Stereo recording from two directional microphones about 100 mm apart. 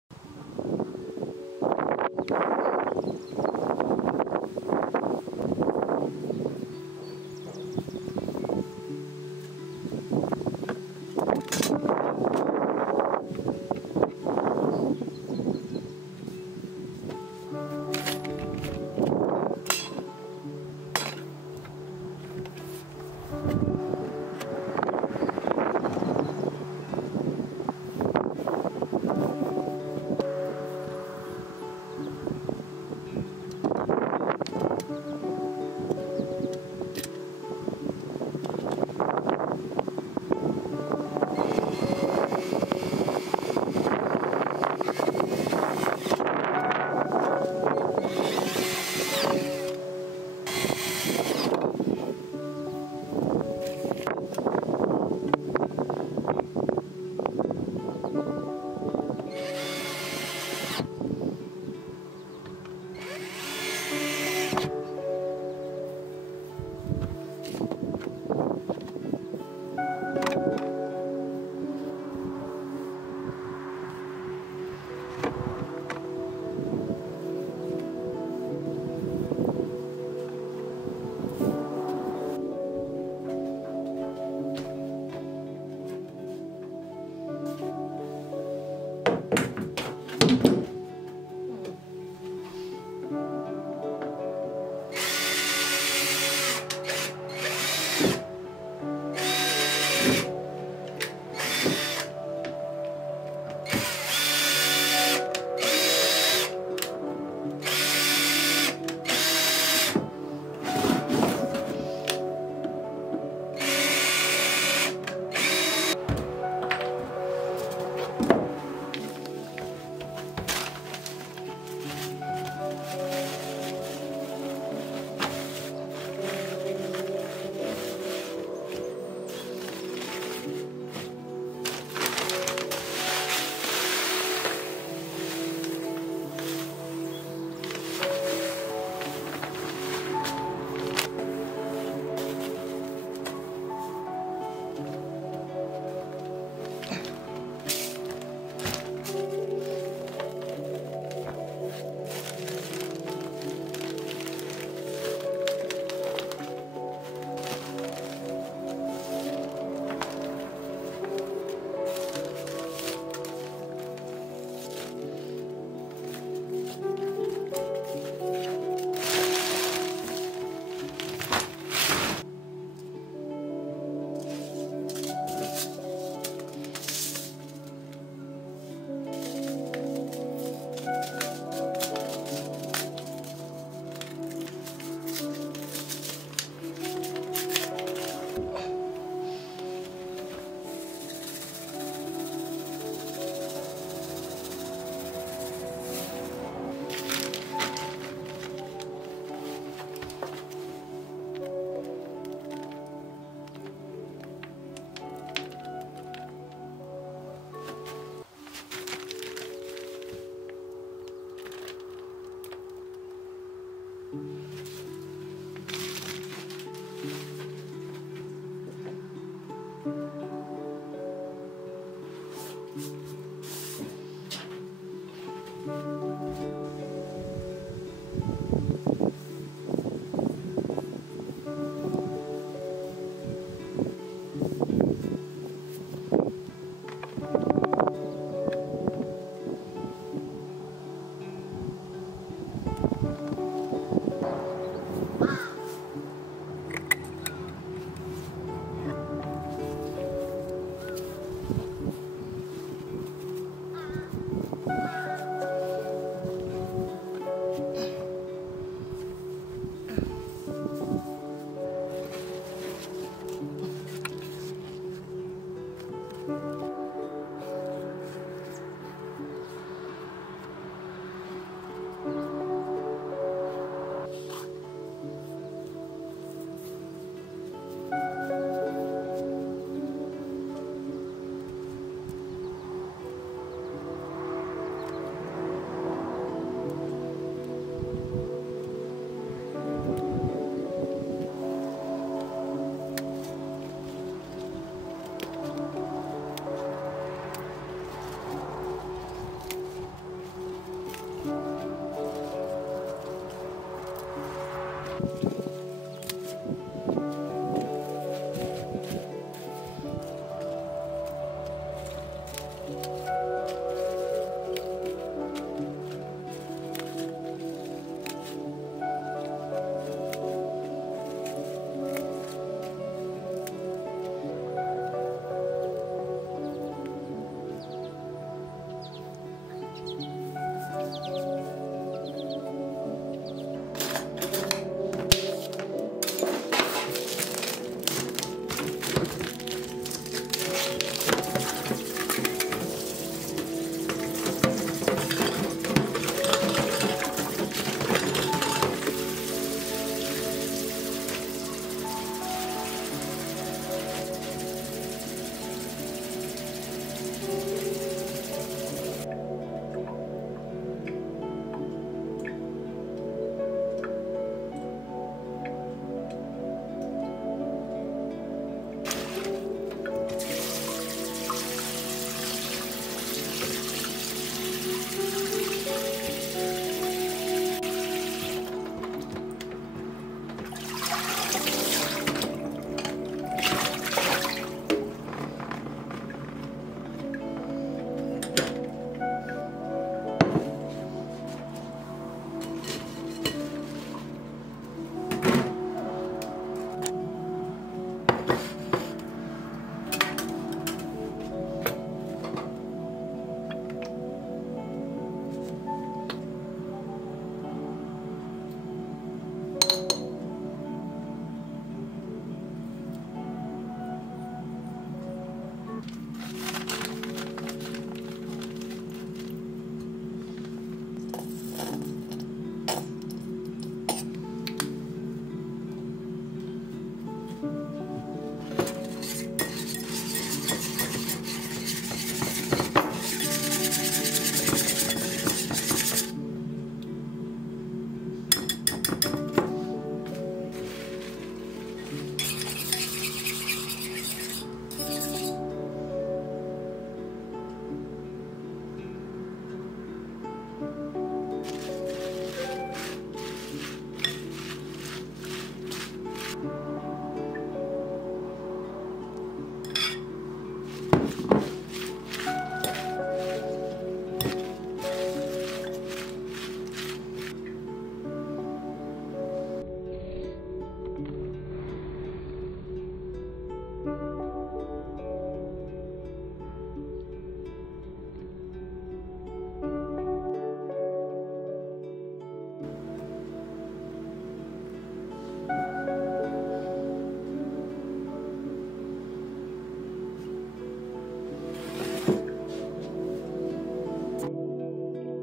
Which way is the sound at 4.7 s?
40° right (ahead or behind).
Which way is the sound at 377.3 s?
Centre (ahead or behind).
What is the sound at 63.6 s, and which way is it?
Music, centre (ahead or behind).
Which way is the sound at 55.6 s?
65° right (ahead or behind).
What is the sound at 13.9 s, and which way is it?
Wind noise, 70° right (ahead or behind).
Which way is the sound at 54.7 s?
65° right (ahead or behind).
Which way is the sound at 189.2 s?
5° left (ahead or behind).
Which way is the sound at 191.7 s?
20° left (ahead or behind).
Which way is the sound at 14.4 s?
60° right (ahead or behind).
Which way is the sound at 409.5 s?
5° left (ahead or behind).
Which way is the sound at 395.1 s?
15° left (ahead or behind).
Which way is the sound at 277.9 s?
Centre (ahead or behind).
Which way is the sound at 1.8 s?
30° right (ahead or behind).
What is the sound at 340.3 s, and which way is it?
Music, centre (ahead or behind).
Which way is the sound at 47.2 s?
40° right (ahead or behind).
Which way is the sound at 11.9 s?
45° right (ahead or behind).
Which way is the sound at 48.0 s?
5° right (ahead or behind).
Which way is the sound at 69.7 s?
Centre (ahead or behind).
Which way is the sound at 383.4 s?
5° left (ahead or behind).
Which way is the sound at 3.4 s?
55° right (ahead or behind).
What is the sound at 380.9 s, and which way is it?
Toilet flush, centre (ahead or behind).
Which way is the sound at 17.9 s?
20° right (ahead or behind).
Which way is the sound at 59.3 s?
Centre (ahead or behind).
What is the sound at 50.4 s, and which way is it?
Vehicle, centre (ahead or behind).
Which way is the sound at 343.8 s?
Centre (ahead or behind).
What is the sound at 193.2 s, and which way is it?
Music, 5° left (ahead or behind).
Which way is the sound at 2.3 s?
30° right (ahead or behind).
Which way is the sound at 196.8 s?
10° right (ahead or behind).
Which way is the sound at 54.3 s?
50° right (ahead or behind).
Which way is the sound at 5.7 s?
55° right (ahead or behind).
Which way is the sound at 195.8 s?
15° left (ahead or behind).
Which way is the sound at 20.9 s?
20° right (ahead or behind).